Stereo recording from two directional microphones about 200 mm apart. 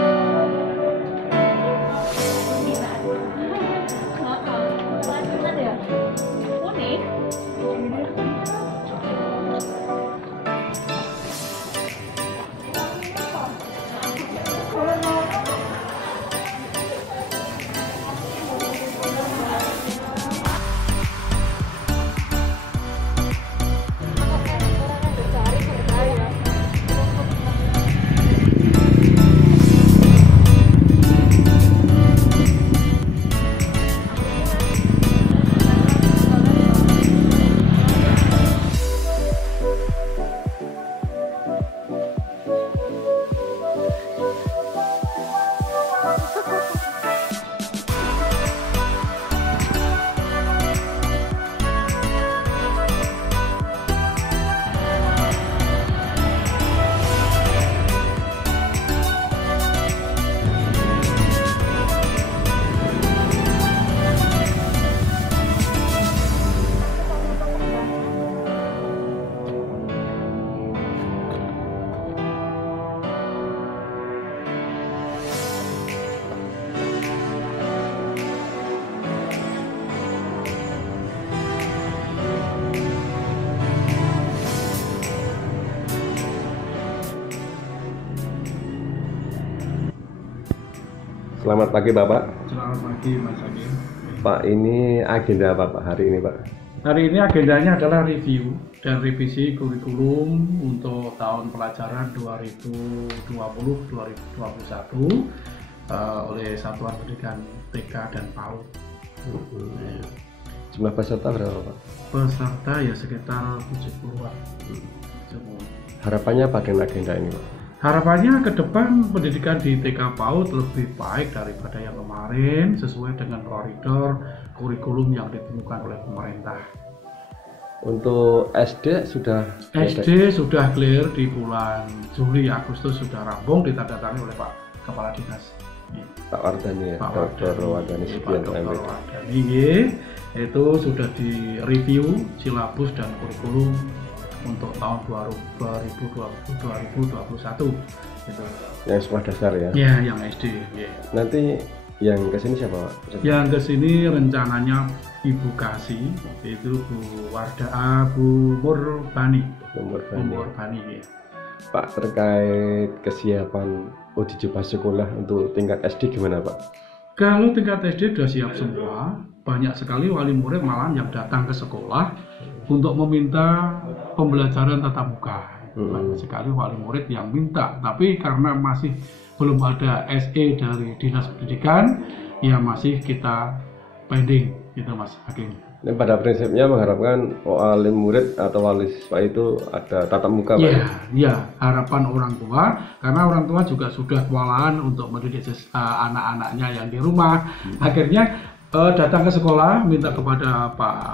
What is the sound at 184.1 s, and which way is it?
Speech, 15° right (ahead or behind).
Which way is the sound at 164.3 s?
5° right (ahead or behind).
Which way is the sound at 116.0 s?
Centre (ahead or behind).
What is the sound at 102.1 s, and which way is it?
Speech, centre (ahead or behind).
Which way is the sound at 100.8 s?
10° right (ahead or behind).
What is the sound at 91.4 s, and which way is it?
Speech, centre (ahead or behind).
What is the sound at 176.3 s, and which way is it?
Speech, 10° right (ahead or behind).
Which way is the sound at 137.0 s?
10° right (ahead or behind).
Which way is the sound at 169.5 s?
10° right (ahead or behind).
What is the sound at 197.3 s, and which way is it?
Speech, 10° right (ahead or behind).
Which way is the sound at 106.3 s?
15° right (ahead or behind).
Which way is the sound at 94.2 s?
10° right (ahead or behind).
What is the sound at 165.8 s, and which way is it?
A man's voice, centre (ahead or behind).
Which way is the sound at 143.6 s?
Centre (ahead or behind).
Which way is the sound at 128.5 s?
Centre (ahead or behind).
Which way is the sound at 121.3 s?
15° right (ahead or behind).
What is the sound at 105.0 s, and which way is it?
Speech, centre (ahead or behind).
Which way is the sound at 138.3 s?
Centre (ahead or behind).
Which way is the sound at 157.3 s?
Centre (ahead or behind).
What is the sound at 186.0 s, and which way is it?
Speech, centre (ahead or behind).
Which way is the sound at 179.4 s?
15° right (ahead or behind).